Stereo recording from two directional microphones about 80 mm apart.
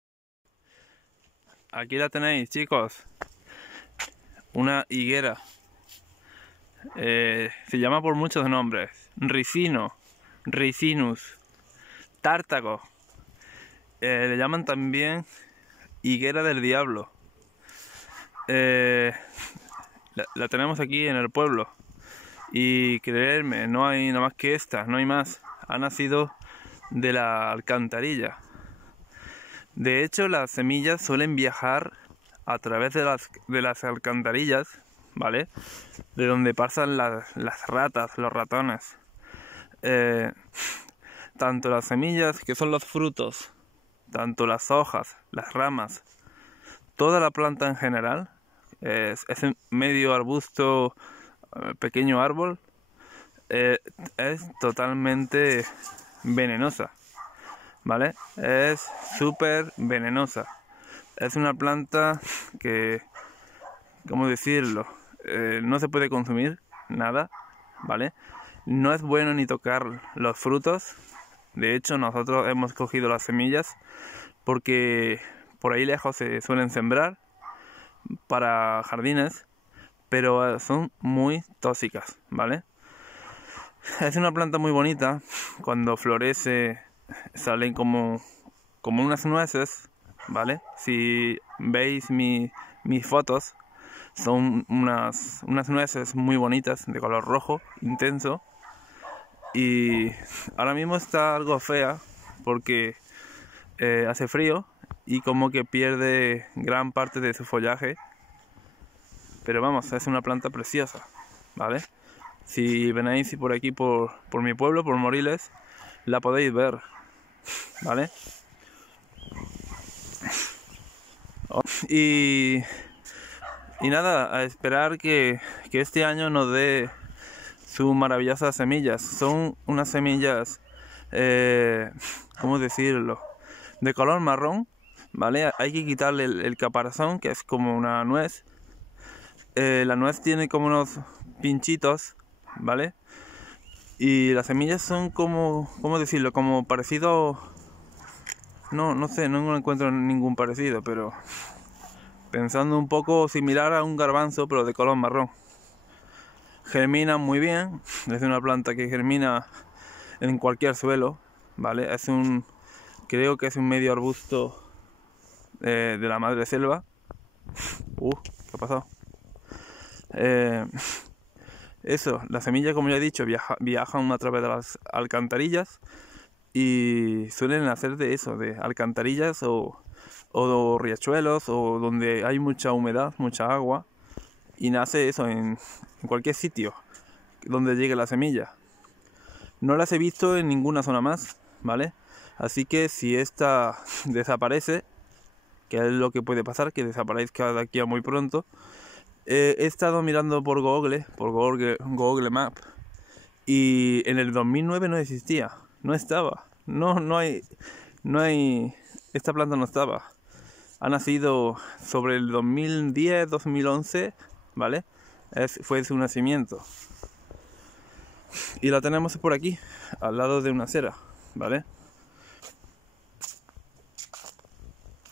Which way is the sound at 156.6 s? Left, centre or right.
Right.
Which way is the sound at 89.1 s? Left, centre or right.
Right.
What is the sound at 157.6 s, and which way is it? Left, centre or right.
Speech, centre.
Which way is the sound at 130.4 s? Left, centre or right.
Centre.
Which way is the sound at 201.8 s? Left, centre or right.
Right.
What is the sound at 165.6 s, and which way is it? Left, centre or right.
Speech, centre.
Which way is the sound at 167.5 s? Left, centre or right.
Right.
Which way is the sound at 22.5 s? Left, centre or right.
Right.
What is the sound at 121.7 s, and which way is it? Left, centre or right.
Speech, right.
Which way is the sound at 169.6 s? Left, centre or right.
Right.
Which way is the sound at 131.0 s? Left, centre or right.
Right.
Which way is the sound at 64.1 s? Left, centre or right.
Right.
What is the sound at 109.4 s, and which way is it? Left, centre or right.
Speech, right.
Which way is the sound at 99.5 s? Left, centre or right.
Right.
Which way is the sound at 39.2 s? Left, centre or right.
Right.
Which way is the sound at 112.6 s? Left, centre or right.
Right.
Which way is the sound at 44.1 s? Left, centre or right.
Right.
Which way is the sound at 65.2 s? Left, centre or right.
Right.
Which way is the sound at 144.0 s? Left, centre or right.
Centre.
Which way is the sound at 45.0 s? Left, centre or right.
Right.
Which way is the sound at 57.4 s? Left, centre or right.
Right.